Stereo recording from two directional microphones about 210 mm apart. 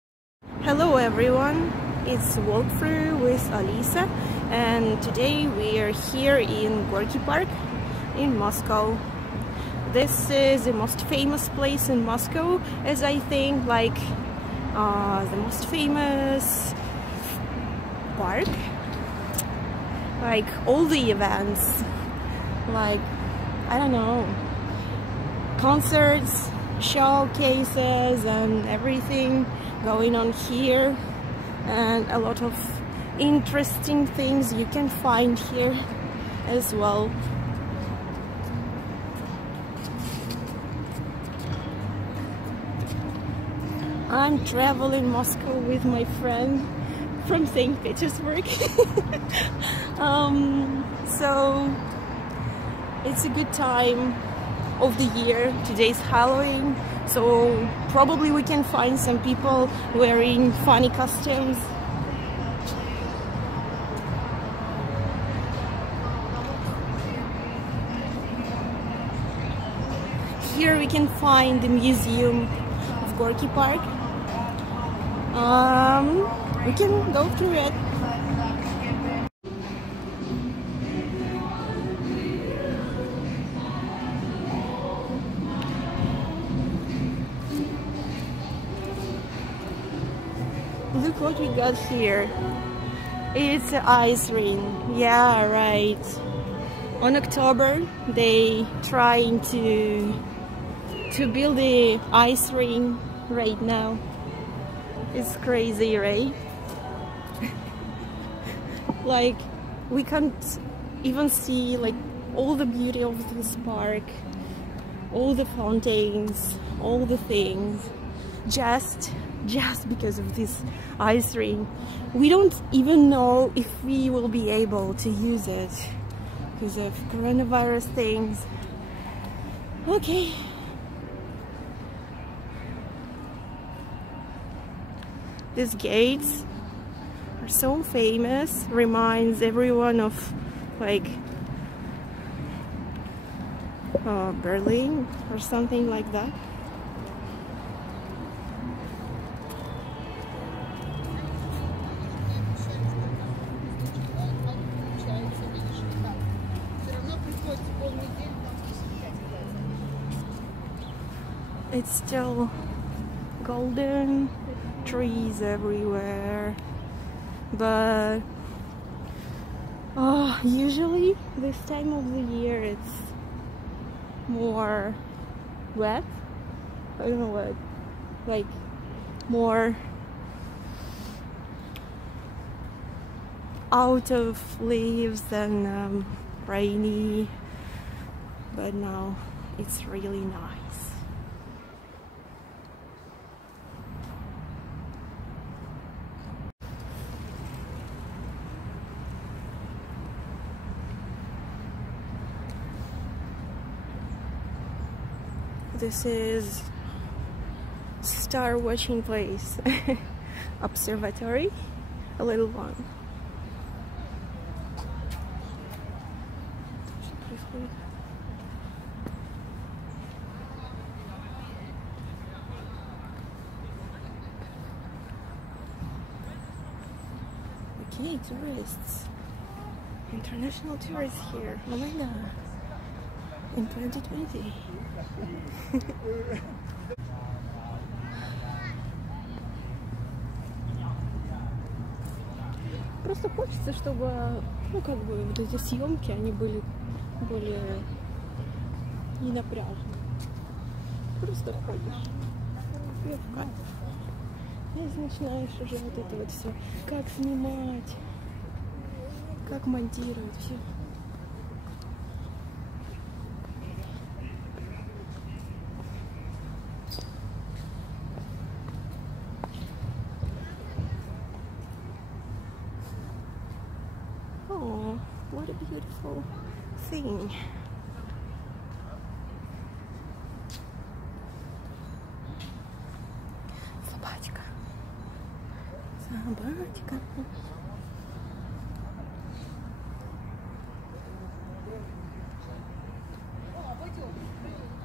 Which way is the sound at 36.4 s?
25° right (ahead or behind).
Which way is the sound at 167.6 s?
10° left (ahead or behind).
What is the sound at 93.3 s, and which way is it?
Speech, 5° right (ahead or behind).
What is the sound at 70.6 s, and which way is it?
Speech, 40° right (ahead or behind).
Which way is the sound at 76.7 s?
20° right (ahead or behind).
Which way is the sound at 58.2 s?
15° right (ahead or behind).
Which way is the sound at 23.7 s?
25° right (ahead or behind).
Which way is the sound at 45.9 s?
20° right (ahead or behind).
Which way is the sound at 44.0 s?
20° right (ahead or behind).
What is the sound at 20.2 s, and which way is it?
Speech, 5° right (ahead or behind).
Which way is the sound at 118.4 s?
15° right (ahead or behind).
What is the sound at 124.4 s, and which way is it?
A woman's voice, 15° right (ahead or behind).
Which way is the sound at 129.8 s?
30° right (ahead or behind).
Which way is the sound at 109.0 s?
30° right (ahead or behind).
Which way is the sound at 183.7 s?
15° left (ahead or behind).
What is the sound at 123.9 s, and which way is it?
Speech, centre (ahead or behind).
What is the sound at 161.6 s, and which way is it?
Speech, 10° left (ahead or behind).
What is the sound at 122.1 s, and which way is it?
A woman's voice, 30° right (ahead or behind).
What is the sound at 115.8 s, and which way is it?
A woman's voice, 15° right (ahead or behind).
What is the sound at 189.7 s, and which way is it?
Speech, 5° right (ahead or behind).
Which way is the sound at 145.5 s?
25° left (ahead or behind).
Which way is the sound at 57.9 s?
25° right (ahead or behind).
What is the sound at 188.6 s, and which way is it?
Speech, 25° left (ahead or behind).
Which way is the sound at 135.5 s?
5° left (ahead or behind).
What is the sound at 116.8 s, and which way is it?
A woman's voice, 30° right (ahead or behind).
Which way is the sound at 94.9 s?
15° right (ahead or behind).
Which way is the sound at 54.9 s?
20° right (ahead or behind).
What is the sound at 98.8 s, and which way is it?
A woman's voice, 10° right (ahead or behind).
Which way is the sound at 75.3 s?
25° right (ahead or behind).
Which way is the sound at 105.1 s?
5° left (ahead or behind).